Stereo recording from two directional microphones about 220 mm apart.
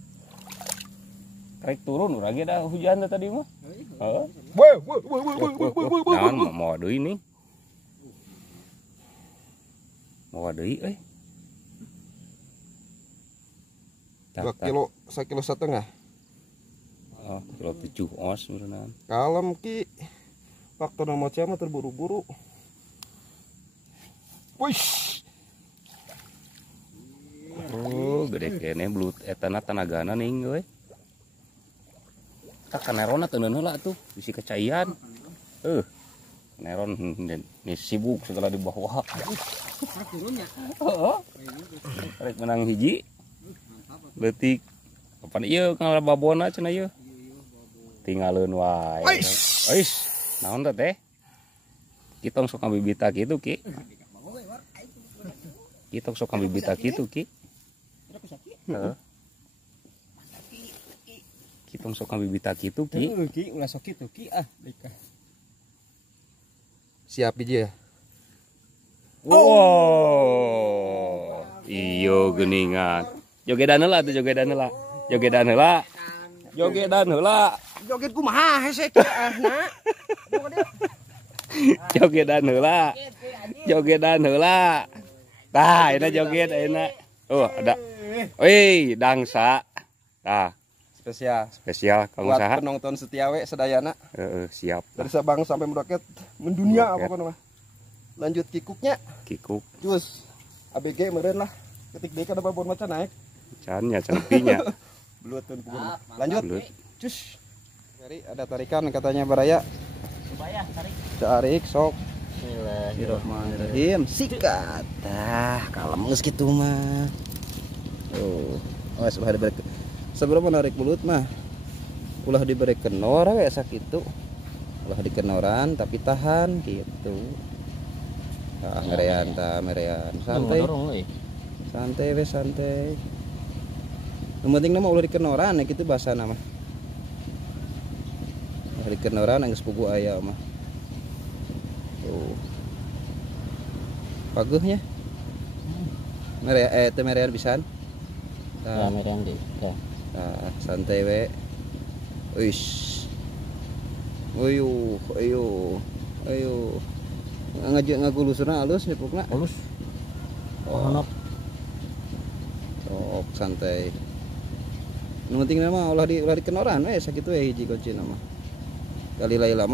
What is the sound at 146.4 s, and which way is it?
Speech, 25° right (ahead or behind).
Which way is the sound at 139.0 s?
30° right (ahead or behind).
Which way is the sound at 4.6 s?
10° right (ahead or behind).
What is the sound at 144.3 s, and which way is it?
Speech, 25° right (ahead or behind).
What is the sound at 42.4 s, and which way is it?
Speech, 20° left (ahead or behind).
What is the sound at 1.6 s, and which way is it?
Speech, 30° left (ahead or behind).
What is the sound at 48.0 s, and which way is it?
Speech, 10° right (ahead or behind).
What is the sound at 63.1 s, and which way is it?
Speech, 40° left (ahead or behind).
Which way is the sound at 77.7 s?
Centre (ahead or behind).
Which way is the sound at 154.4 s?
30° right (ahead or behind).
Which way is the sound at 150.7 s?
25° right (ahead or behind).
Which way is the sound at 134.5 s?
25° right (ahead or behind).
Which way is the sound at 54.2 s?
55° left (ahead or behind).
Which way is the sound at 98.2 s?
Centre (ahead or behind).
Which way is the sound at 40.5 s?
25° left (ahead or behind).